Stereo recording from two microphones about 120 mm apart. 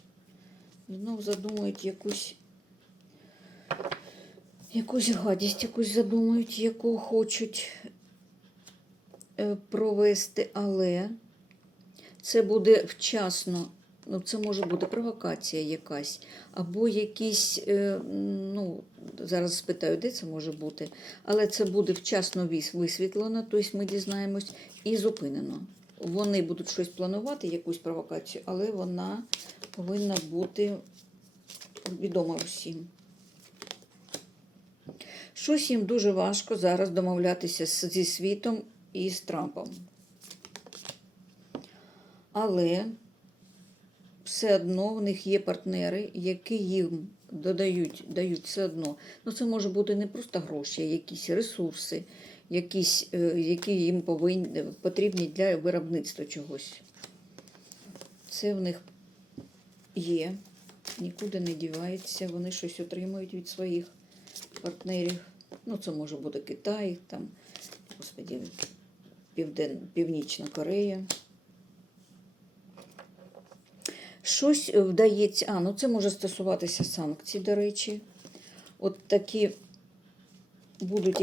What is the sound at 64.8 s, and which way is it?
Speech, 25° left (ahead or behind).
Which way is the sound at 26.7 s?
30° left (ahead or behind).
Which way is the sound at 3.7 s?
50° right (ahead or behind).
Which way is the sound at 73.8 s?
25° left (ahead or behind).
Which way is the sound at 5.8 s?
30° left (ahead or behind).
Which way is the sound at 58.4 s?
30° left (ahead or behind).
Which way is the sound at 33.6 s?
10° left (ahead or behind).